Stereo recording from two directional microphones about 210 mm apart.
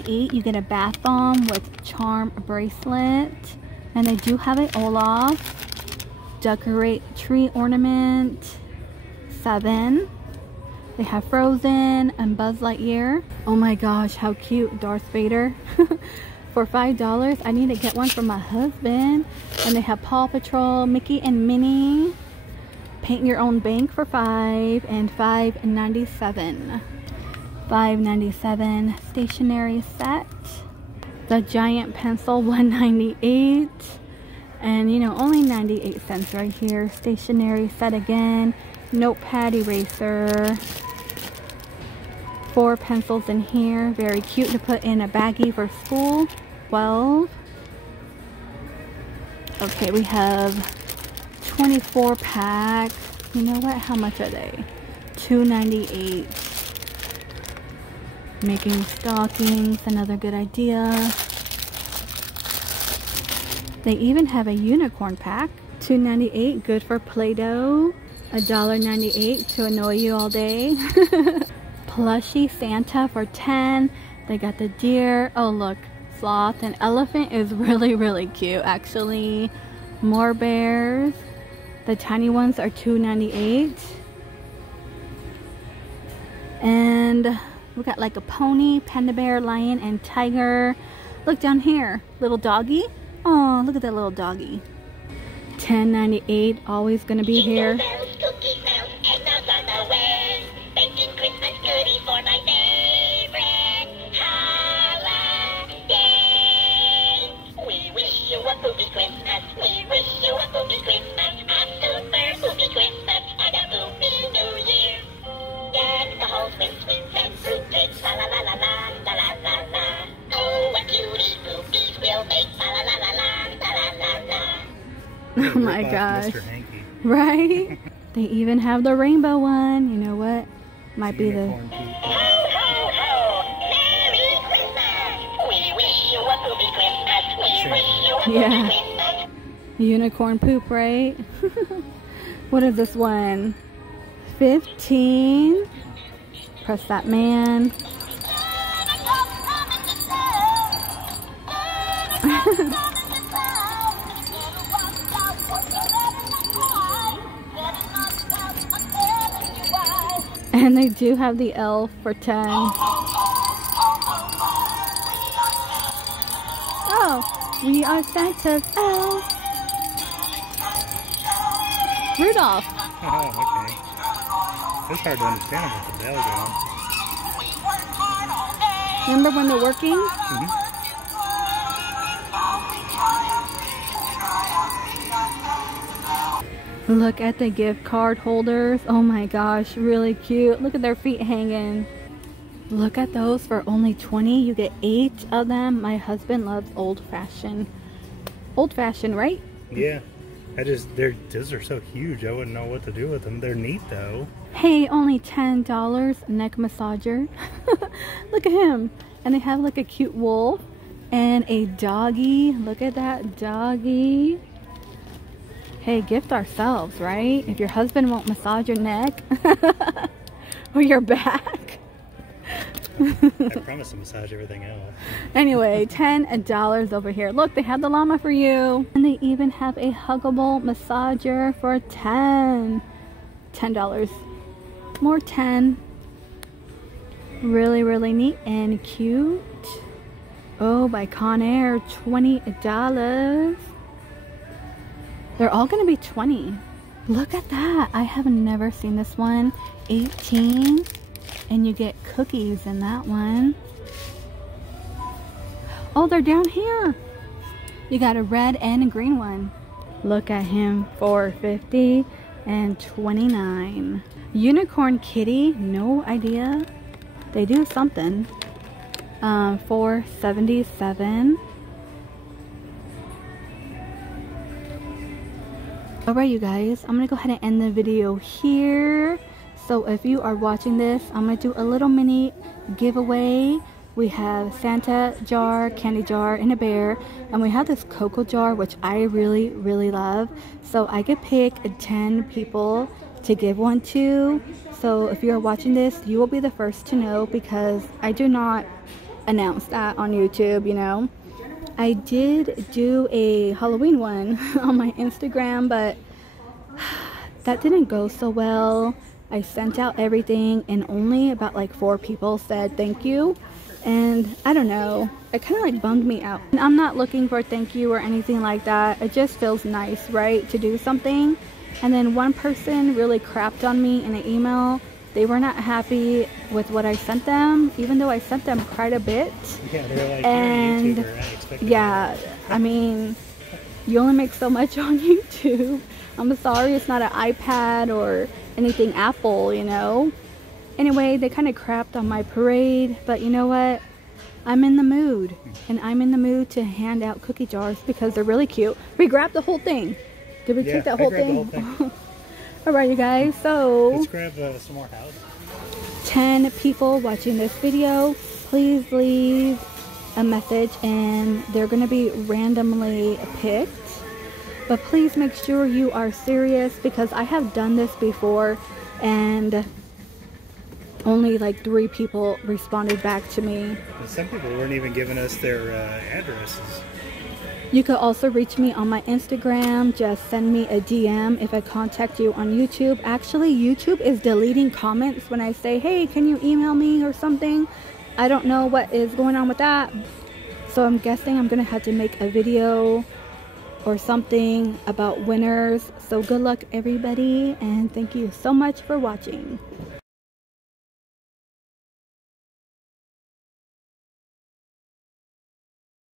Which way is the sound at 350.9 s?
50° left (ahead or behind).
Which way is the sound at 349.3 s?
20° left (ahead or behind).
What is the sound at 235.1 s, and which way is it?
Speech, 15° right (ahead or behind).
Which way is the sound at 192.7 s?
5° right (ahead or behind).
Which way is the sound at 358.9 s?
5° right (ahead or behind).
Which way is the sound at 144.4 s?
15° right (ahead or behind).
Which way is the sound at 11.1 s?
15° right (ahead or behind).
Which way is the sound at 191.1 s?
5° right (ahead or behind).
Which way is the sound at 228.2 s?
25° right (ahead or behind).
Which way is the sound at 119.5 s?
10° right (ahead or behind).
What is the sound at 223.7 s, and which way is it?
Speech, 45° left (ahead or behind).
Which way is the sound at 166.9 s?
10° right (ahead or behind).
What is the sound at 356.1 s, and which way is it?
Speech, 15° right (ahead or behind).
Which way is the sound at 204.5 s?
5° right (ahead or behind).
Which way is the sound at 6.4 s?
25° right (ahead or behind).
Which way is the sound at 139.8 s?
20° right (ahead or behind).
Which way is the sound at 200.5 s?
50° left (ahead or behind).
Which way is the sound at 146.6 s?
10° right (ahead or behind).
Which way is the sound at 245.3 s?
10° right (ahead or behind).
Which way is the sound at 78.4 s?
20° right (ahead or behind).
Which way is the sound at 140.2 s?
30° right (ahead or behind).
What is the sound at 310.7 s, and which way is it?
A woman's voice, 10° right (ahead or behind).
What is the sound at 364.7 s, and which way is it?
Speech, 10° right (ahead or behind).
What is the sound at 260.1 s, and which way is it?
Speech, 5° left (ahead or behind).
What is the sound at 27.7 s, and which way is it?
Speech, 10° right (ahead or behind).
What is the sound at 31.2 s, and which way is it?
A woman's voice, 5° right (ahead or behind).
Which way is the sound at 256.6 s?
20° right (ahead or behind).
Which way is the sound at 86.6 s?
10° right (ahead or behind).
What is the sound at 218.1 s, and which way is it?
Speech, 10° left (ahead or behind).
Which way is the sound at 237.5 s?
10° right (ahead or behind).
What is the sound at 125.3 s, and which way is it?
Speech, 10° right (ahead or behind).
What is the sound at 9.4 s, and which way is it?
Speech, 20° right (ahead or behind).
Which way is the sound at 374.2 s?
50° right (ahead or behind).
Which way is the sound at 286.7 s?
10° right (ahead or behind).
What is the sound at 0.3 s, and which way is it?
Speech, 10° right (ahead or behind).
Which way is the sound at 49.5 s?
15° right (ahead or behind).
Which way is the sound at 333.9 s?
5° right (ahead or behind).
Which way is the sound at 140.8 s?
20° right (ahead or behind).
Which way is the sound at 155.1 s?
15° right (ahead or behind).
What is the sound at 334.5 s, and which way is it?
Speech, centre (ahead or behind).